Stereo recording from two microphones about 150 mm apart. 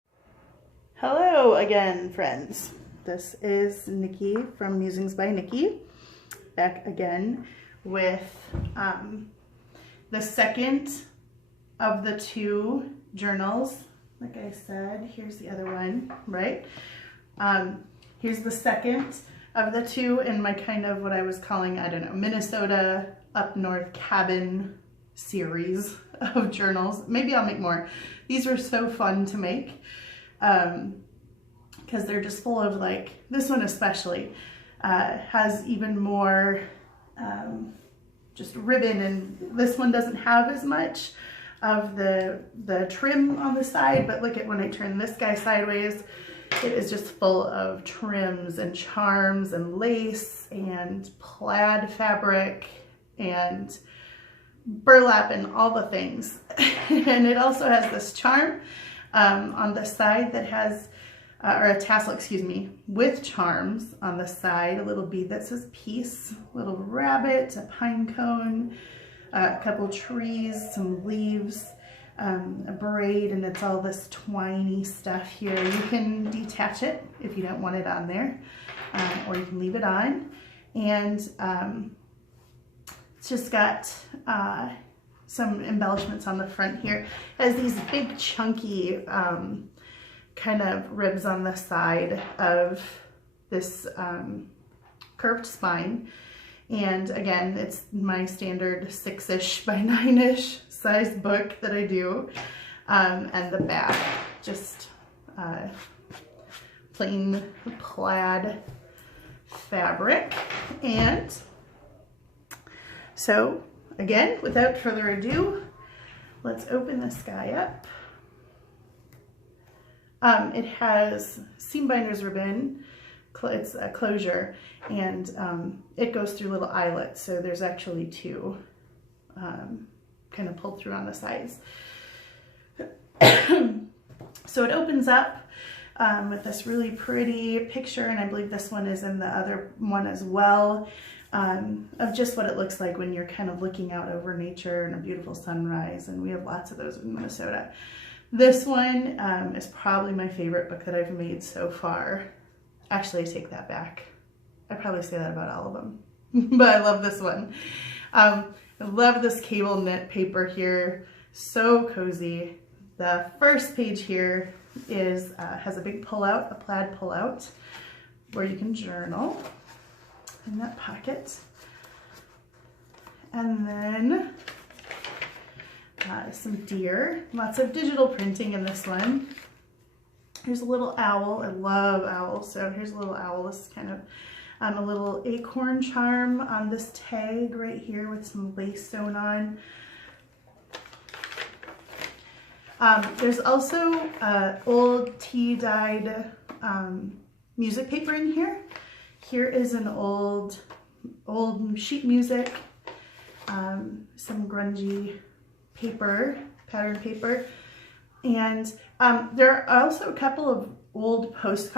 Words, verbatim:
Hello again, friends. This is Nikki from Musings by Nikki, back again with um, the second of the two journals. Like I said, here's the other one, right? Um, here's the second of the two in my kind of what I was calling, I don't know, Minnesota up north cabin series of journals. Maybe I'll make more. These were so fun to make um, because they're just full of, like, this one especially uh, has even more um, just ribbon, and this one doesn't have as much of the the trim on the side, but look at when I turn this guy sideways, it is just full of trims and charms and lace and plaid fabric and burlap and all the things. And it also has this charm um, on the side that has, uh, or a tassel, excuse me, with charms on the side, a little bead that says peace, a little rabbit, a pine cone, uh, a couple trees, some leaves, um, a braid, and it's all this twiny stuff here. You can detach it if you don't want it on there, um, or you can leave it on. And um, it's just got uh, some embellishments on the front here. It has these big chunky um, kind of ribs on the side of this um, curved spine. And again, it's my standard six-ish by nine-ish size book that I do. Um, and the back, just uh, plain plaid fabric. And so again, without further ado, let's open this guy up. Um, it has seam binders ribbon, it's a closure, and um, it goes through little eyelets, so there's actually two um, kind of pulled through on the sides. So it opens up um, with this really pretty picture, and I believe this one is in the other one as well, um, of just what it looks like when you're kind of looking out over nature and a beautiful sunrise, and we have lots of those in Minnesota. This one um, is probably my favorite book that I've made so far. Actually, I take that back. I probably say that about all of them, but I love this one. Um, I love this cable knit paper here. So cozy. The first page here is uh, has a big pullout, a plaid pullout, where you can journal in that pocket. And then uh, some deer, lots of digital printing in this one. Here's a little owl. I love owls, so here's a little owl. This is kind of um, a little acorn charm on this tag right here with some lace sewn on. Um, there's also uh, old tea-dyed um, music paper in here. Here is an old, old sheet music, um, some grungy paper, pattern paper. And um, there are also a couple of old postcards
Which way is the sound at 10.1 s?
40° left (ahead or behind).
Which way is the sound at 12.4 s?
40° left (ahead or behind).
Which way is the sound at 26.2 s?
30° left (ahead or behind).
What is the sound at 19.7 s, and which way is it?
Speech, 25° left (ahead or behind).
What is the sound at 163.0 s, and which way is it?
Speech, 35° left (ahead or behind).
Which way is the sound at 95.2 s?
30° left (ahead or behind).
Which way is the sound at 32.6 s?
30° left (ahead or behind).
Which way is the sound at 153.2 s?
35° left (ahead or behind).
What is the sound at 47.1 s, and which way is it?
Speech, 25° left (ahead or behind).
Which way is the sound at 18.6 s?
40° left (ahead or behind).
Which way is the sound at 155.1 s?
40° left (ahead or behind).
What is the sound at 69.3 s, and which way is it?
A woman's voice, 35° left (ahead or behind).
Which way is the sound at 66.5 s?
30° left (ahead or behind).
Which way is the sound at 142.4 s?
40° left (ahead or behind).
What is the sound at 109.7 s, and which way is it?
A woman's voice, 30° left (ahead or behind).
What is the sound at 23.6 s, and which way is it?
Speech, 35° left (ahead or behind).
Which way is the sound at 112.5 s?
15° left (ahead or behind).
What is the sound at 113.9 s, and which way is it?
Speech, 40° left (ahead or behind).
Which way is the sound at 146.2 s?
30° left (ahead or behind).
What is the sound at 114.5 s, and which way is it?
A woman's voice, 25° left (ahead or behind).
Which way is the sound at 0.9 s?
10° left (ahead or behind).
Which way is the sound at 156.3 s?
35° left (ahead or behind).